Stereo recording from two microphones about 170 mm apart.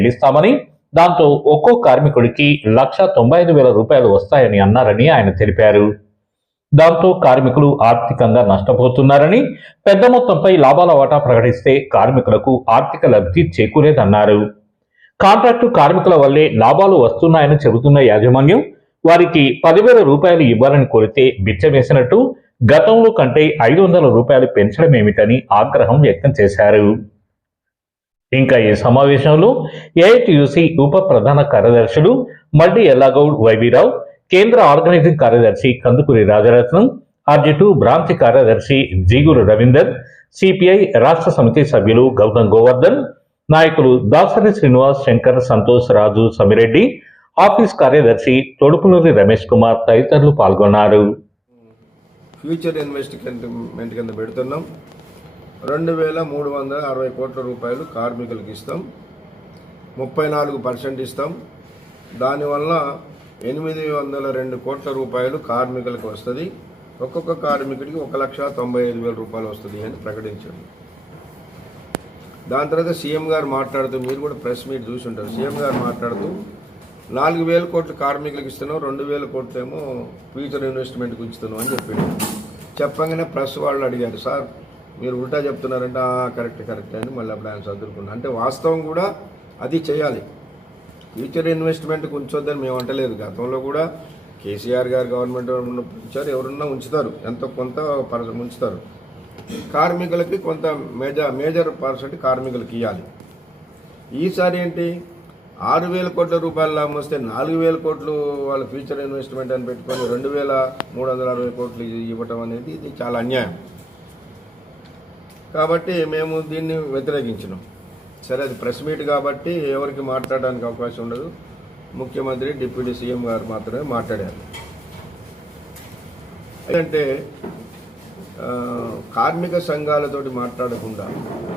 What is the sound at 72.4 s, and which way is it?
A man's voice, 10° left (ahead or behind).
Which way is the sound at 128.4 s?
15° left (ahead or behind).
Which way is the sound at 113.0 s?
5° left (ahead or behind).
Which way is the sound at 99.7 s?
10° left (ahead or behind).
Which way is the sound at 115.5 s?
10° left (ahead or behind).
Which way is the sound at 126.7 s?
10° left (ahead or behind).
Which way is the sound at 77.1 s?
5° left (ahead or behind).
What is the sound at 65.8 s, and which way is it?
A man's voice, 10° left (ahead or behind).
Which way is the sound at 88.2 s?
15° left (ahead or behind).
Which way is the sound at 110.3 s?
10° left (ahead or behind).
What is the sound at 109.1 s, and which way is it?
A man's voice, 15° left (ahead or behind).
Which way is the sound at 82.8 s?
10° left (ahead or behind).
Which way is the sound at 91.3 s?
15° left (ahead or behind).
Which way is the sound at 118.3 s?
10° left (ahead or behind).